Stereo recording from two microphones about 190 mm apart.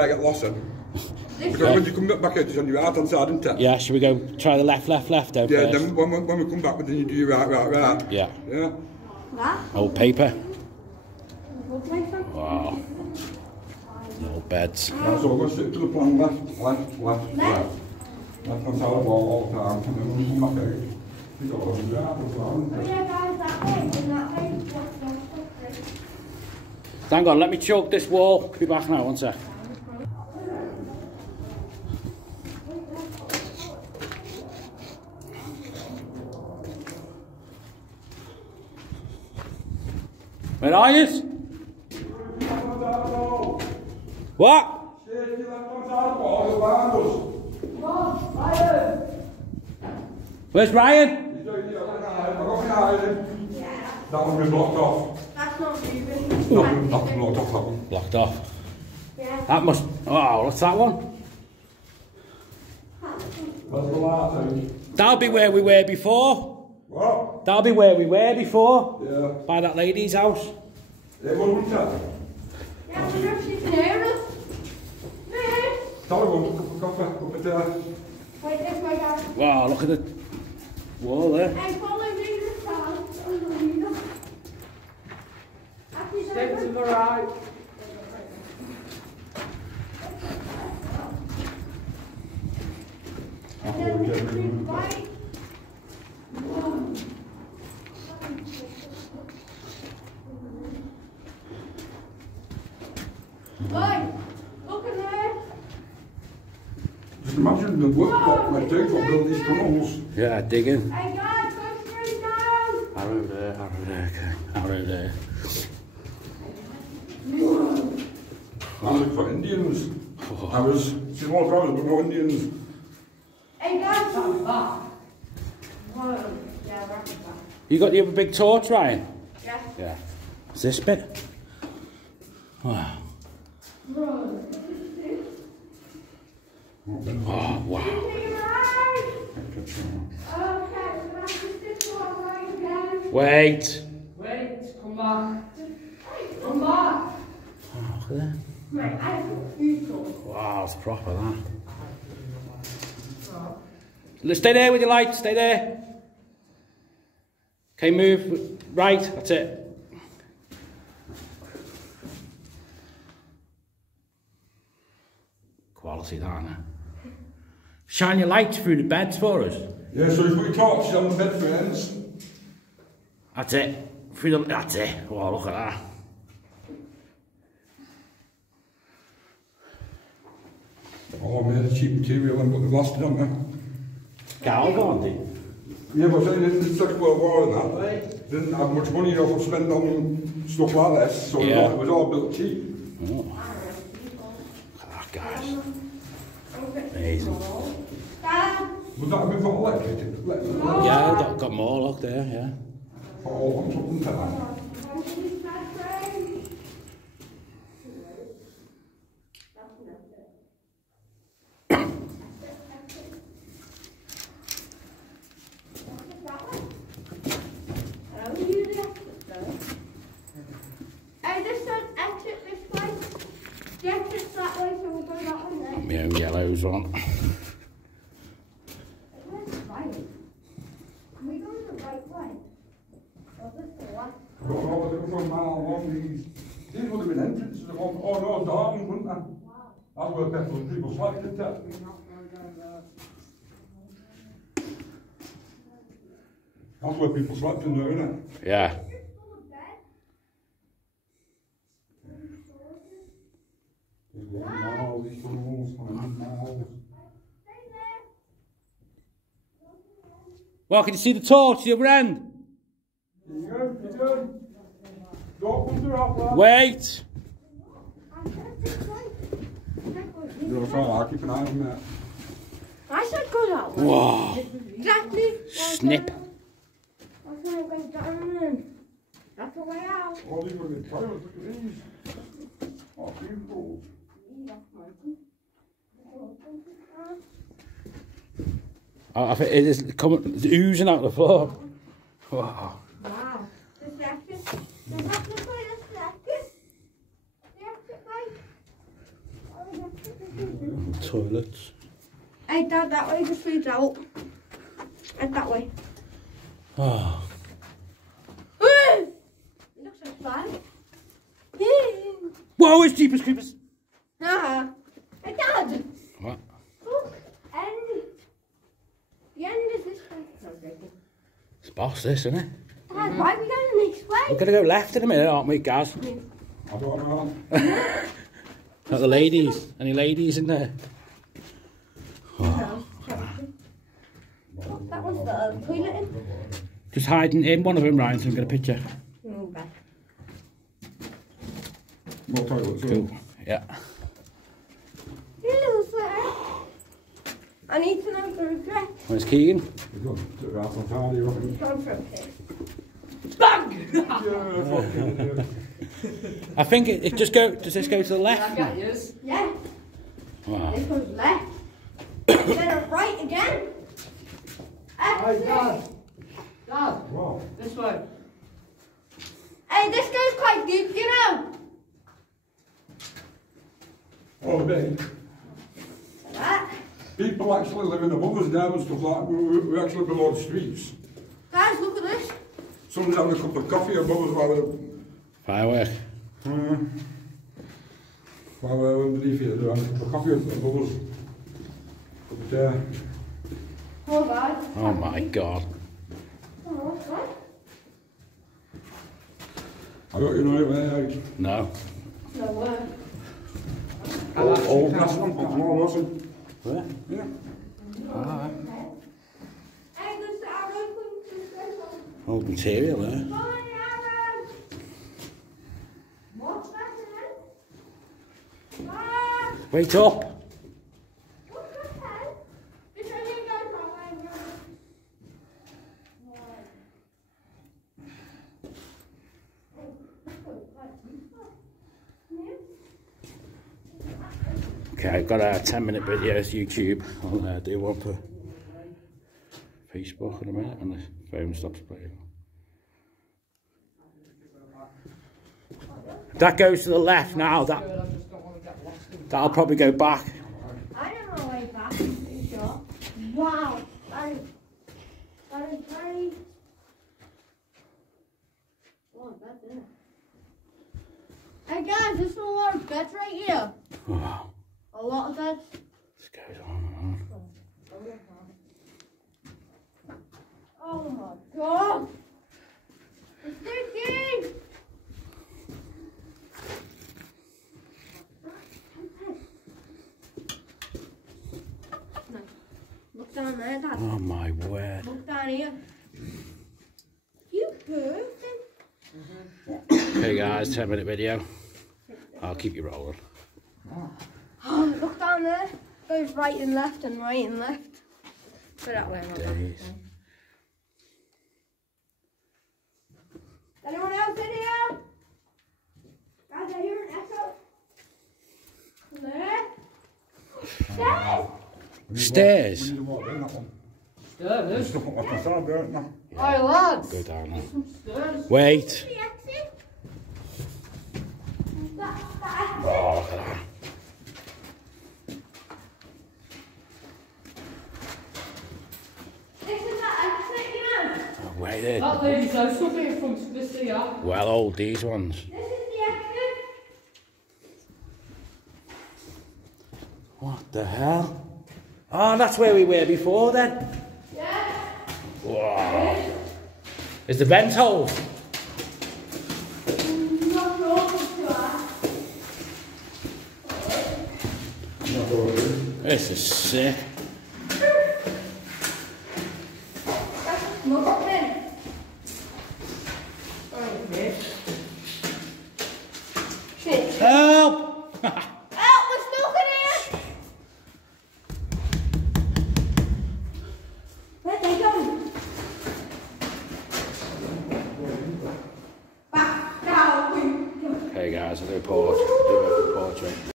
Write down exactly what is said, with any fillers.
I get lost then. Because when you come back out, it's on your right hand side, isn't it? Yeah, should we go try the left, left, left out Yeah, first? then when, when we come back, then you do your right, right, right. Yeah. Yeah. Old paper. Wow. Little beds. Right, so we're going to stick to the plan left, left, left, left. Left hand side of the wall all the time, and then when we come back out, you got over the right hand side. Hang on, let me choke this wall. Be back now, one sec. Where are you? What? Where's Ryan? He's doing it. I'm going to hide him. Yeah. That one's been blocked off. That's not moving. No, not blocked off, that one. Blocked off. Yeah. That must. Oh, what's that one? That'll be where we were before. What? That'll be where we were before. Yeah. By that lady's house. Yeah, what was that? Yeah, we're not sleeping here. Sorry, one cup of coffee up at there. Wait, this way, guys. Wow, look at the wall there. Hey, follow me this time. Step to the right. And then we can right. Hey, look at there. Just imagine the work that they take to build these tunnels. Yeah, digging. Hey guys, go straight down. Arrow there, arrow there, okay. Arrow there. I look for Indians. Oh. I was, see more drivers, but no Indians. Hey guys, come back. Yeah, right back. You got the other big torch, Ryan? Yeah. Yeah. Is this bit? Wow. Oh, wow. Wait. Wait, come back. Come back. Oh, look at that. Right, I have wow, it's proper, that. Let's stay there with your light, stay there. Okay, move right, that's it. Quality, that, isn't it? Shine your light through the beds for us. Yeah, so you put your torches on the bed frames. That's it. Through the, that's it. Oh, look at that. Oh, made of cheap material, but they've lost it, haven't they? Galvanty? Yeah, but saying in the Second World War and that, right. They didn't have much money, you know, to spend on stuff like this, so yeah. It was all built cheap. Oh. Look at that, guys. Amazing. Would that have been for electric? Yeah, got, got more, look there, yeah. For all on top of that. Yeah, yellows on. Where's right? Can we go the right way? Or just the left? Oh, no, they were from mile along these. These would have been entrances of all, all those gardens, wouldn't they? Wow. That's where people, people slept, didn't they? That's where people slept in there, isn't it? Yeah. Miles, these tunnels, miles. Well, can you see the torch, the other end? You go, you go. Don't come through up there. Wait. You're fine, I'll keep an eye on that. I said go that way. Whoa. Exactly. Snip. That's why I went down. That's the way out. Oh, these were the toilets, look at these. Oh, beautiful. Oh, I think it is coming, it's oozing out the floor. Wow. Wow. Toilets. Hey Dad, that way just leads out. Head that way. Oh. It looks like fun. Whoa, it's Jeepers Creepers. Ah. Hey Dad. What? Look, end. The end is this way. It's boss this, isn't it? Dad, mm-hmm. Why are we going this way? We're going to go left in a minute, aren't we, Gaz? Yeah. I don't know. Not the ladies. Any ladies in there? Oh. Look, that one's the uh, toilet in. Just hiding in one of them, Ryan, so we can get a picture. Okay. More toilets, cool. Yeah. I need to know for a dress. Where's Keegan? He's gone to the house on tidy, right? He's gone for a piss. Bang! Yeah, I think it, it just go. Does this go to the left? Yeah. Yeah. Wow. This goes left. Then right again. Hey, Dad. Dad. Wow. This way. Hey, this goes quite deep, you know. Oh, big. That. People actually living above us now and stuff like that. We're actually below the streets. Guys, look at this. Someone's having a cup of coffee above us while we're... Firework. Uh, while we're underneath here, they're having a cup of coffee above us. But, uh... Oh, God. Oh, my God. Oh, what's that? I don't you know it where? No. No where? Oh, oh, that's one. Oh, awesome. Where? Yeah. Ah. Old material there. Wait up. Okay, I've got a ten minute video, it's YouTube. I'll uh, do one for Facebook in a minute when the phone stops playing. That goes to the left now. That, that'll probably go back. I don't know way back, pretty sure. Wow, that is, that is very... Oh, bed there. Hey guys, there's a lot of beds right here. Wow. A lot of beds. This goes on and on. Oh my God! It's stinky! No. Look down there, Dad. Oh my word. Look down here. You perfect. Okay guys, ten minute video. I'll keep you rolling. Oh, look down there. Goes right and left and right and left. Go that way, not that way. Anyone else in here? Guys, I hear an echo. There. Stairs. Stairs. Stairs. Oh, lads. Go down there. Some stairs. Wait. Oh, look at that. Wait there. That lady's house will be in front of this here. Well, old these ones. This is the exit. What the hell? Oh, that's where we were before then. Yeah. Wow. Is the vent hole? Not sure. This is sick. Help! Help! We're stuck in here! Where are they going? Back down. Hey guys, I'll do a portrait.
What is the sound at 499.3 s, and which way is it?
Speech, 20° right (ahead or behind).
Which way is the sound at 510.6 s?
45° right (ahead or behind).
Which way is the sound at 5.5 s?
60° left (ahead or behind).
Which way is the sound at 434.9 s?
15° right (ahead or behind).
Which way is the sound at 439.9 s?
5° right (ahead or behind).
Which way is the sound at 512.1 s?
45° right (ahead or behind).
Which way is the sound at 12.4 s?
10° right (ahead or behind).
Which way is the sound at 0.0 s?
65° left (ahead or behind).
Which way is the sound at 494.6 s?
15° right (ahead or behind).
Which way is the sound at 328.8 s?
35° right (ahead or behind).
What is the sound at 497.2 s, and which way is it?
Speech, 35° left (ahead or behind).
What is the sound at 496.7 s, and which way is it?
A woman's voice, 20° left (ahead or behind).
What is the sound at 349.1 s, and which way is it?
Speech, 25° right (ahead or behind).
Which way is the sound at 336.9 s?
5° left (ahead or behind).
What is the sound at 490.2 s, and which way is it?
Speech, centre (ahead or behind).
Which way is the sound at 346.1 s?
30° right (ahead or behind).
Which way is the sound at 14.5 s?
45° right (ahead or behind).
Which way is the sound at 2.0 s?
60° left (ahead or behind).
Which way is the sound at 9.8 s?
35° right (ahead or behind).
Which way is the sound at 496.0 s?
10° left (ahead or behind).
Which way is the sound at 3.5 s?
35° right (ahead or behind).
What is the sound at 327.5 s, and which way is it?
Cough, 10° right (ahead or behind).